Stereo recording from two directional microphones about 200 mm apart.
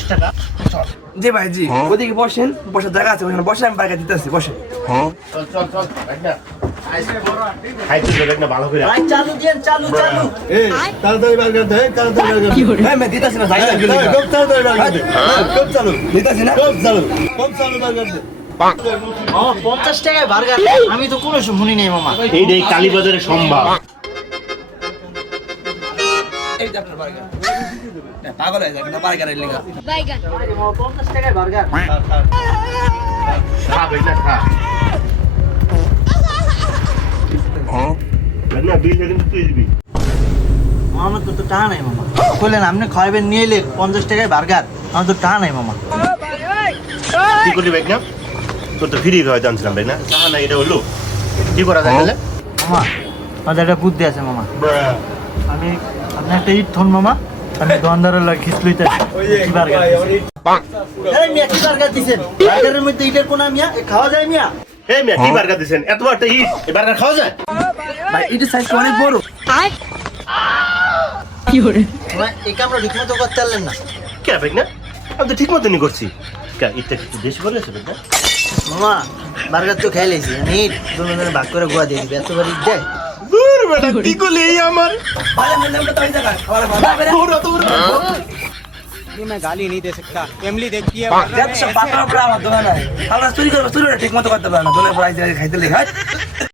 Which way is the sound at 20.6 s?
Centre (ahead or behind).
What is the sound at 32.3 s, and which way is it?
Speech, centre (ahead or behind).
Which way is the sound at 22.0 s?
Centre (ahead or behind).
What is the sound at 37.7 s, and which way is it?
Speech, centre (ahead or behind).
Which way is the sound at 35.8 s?
Centre (ahead or behind).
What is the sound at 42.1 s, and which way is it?
Speech, centre (ahead or behind).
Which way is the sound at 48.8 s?
10° left (ahead or behind).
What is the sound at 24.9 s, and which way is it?
Music, centre (ahead or behind).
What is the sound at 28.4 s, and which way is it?
A man's voice, 45° left (ahead or behind).